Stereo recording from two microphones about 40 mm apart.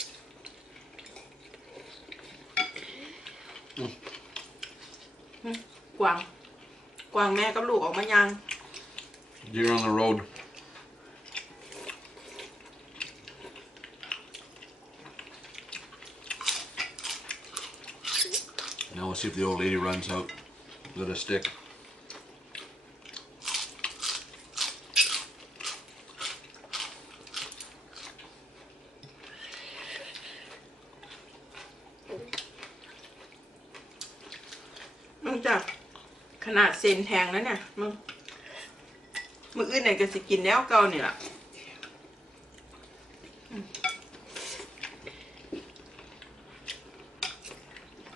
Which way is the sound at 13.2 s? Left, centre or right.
Centre.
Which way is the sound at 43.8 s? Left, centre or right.
Left.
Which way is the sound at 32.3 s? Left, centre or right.
Centre.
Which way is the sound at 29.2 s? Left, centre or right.
Centre.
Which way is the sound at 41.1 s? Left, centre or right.
Centre.